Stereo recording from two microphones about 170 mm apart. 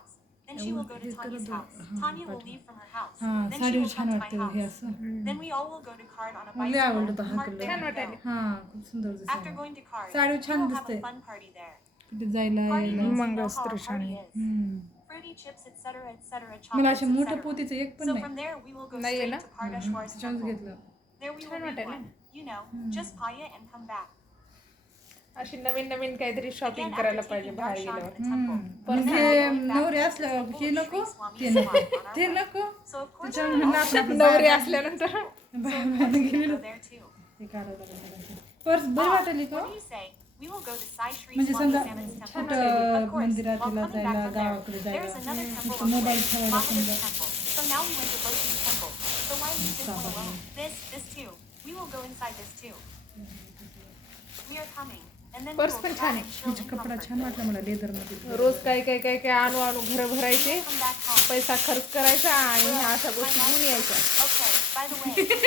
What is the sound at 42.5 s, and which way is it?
A woman's voice, 30° right (ahead or behind).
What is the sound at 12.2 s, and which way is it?
Speech, 50° right (ahead or behind).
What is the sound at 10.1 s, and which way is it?
Speech, 30° right (ahead or behind).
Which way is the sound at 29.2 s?
20° right (ahead or behind).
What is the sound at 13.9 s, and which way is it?
A woman's voice, 15° left (ahead or behind).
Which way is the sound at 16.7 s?
40° right (ahead or behind).